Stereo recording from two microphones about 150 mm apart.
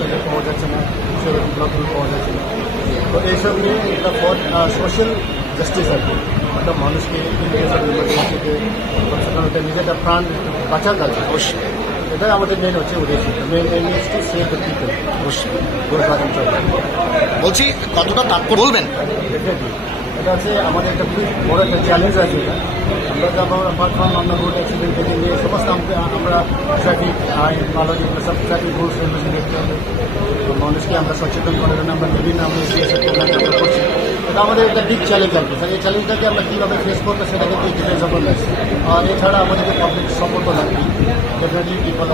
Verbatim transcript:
পাওয়া যাচ্ছে না, সেরকম ব্লকগুলো পাওয়া যাচ্ছে না। তো এইসব নিয়ে একটা ফর সোশ্যাল জাস্টিস আর কি, একটা মানুষকে থেকে নিজেটা প্রাণ বাঁচার দরকার, অবশ্যই এটাই আমাদের মেন হচ্ছে উদ্দেশ্য। Main main is to save the people. অবশ্যই বলছি কতটা তাৎপর্য বলবেন? এটা হচ্ছে আমাদের একটা খুব বড় একটা চ্যালেঞ্জ আছে। এটা আমরা যেমন অ্যাপার্ট ফ্রম আমরা রোড অ্যাক্সিডেন্ট থেকে নিয়ে সমস্ত আমরা ট্রাফিক আইন ভালো যেগুলো সব ট্রাফিক রুলস রেগুলেশন দেখতে হবে, মানুষকে আমরা সচেতন করার জন্য আমরা বিভিন্ন আমরা প্রোগ্রাম করছি। এটা আমাদের একটা বিগ চ্যালেঞ্জ আর কি। এই চ্যালেঞ্জটাকে আমরা কীভাবে ফেস করবো সেটা কিন্তু ডিপেন্ডস আপন। আর এছাড়া আমাদের পাবলিক সাপোর্টও লাগবে, ডেফিনেটলি পিপল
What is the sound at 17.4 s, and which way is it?
Speech, 50° left (ahead or behind).